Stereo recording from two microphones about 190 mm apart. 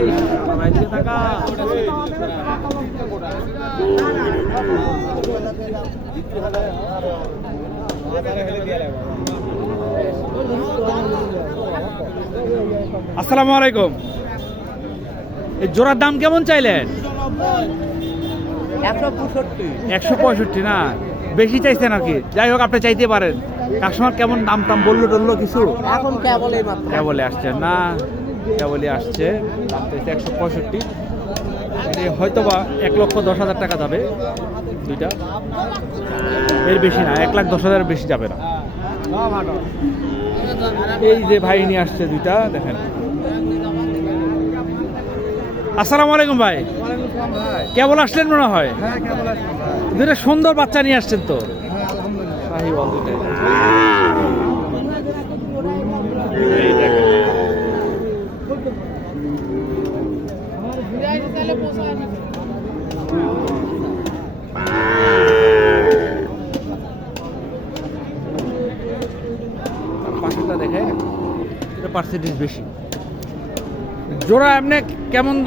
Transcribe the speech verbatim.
আসসালামু আলাইকুম। এই জোড়ার দাম কেমন চাইলেন? একশো পঁয়ষট্টি না, বেশি চাইছেন আর কি। যাই হোক, আপনি চাইতে পারেন। কাস্টমার কেমন দাম টাম বললো টললো কিছু? এখন কেবলে আসছে না, কেবলই আসছে। দাম চাইছে একশো পঁয়ষট্টি, হয়তো বা এক লক্ষ দশ হাজার টাকা যাবে দুইটা, এর বেশি না। এক লাখ দশ হাজার বেশি যাবে না। এই যে ভাই নিয়ে আসছে দুইটা, দেখেন। আসসালামু আলাইকুম ভাই। কেবল আসলেন মনে হয়? দুইটা সুন্দর বাচ্চা নিয়ে আসছেন তো। পাশেটা দেখেন, এটা পার্সেন্টেজ বেশি। জোড়া এমনি কেমন?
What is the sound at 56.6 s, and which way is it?
Music, 30° left (ahead or behind).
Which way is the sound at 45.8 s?
5° left (ahead or behind).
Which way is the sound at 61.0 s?
45° right (ahead or behind).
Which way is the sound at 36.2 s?
25° left (ahead or behind).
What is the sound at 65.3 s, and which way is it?
Music, centre (ahead or behind).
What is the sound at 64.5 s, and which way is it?
Moo, 15° right (ahead or behind).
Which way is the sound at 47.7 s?
5° left (ahead or behind).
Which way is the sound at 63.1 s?
15° left (ahead or behind).